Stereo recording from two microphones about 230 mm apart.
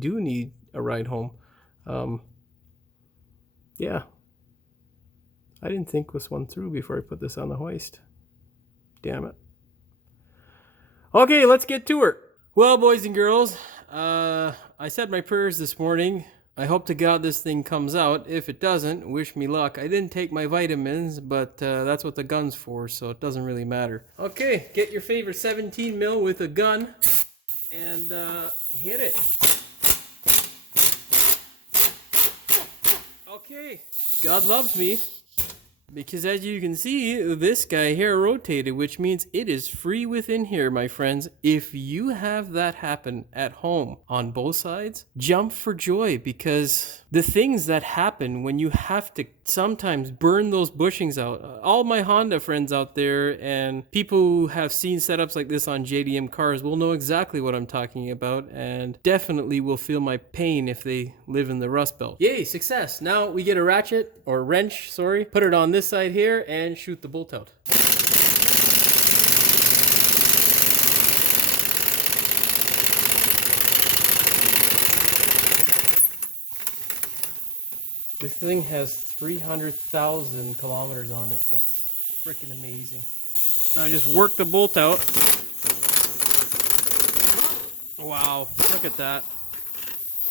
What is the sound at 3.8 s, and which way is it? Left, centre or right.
Speech, centre.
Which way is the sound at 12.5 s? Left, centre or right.
Right.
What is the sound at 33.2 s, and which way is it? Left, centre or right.
Chop, right.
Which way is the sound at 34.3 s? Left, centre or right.
Right.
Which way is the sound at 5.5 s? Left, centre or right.
Centre.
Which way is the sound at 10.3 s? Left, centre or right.
Centre.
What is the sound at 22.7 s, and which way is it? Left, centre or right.
Speech, right.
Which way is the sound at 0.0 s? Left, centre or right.
Centre.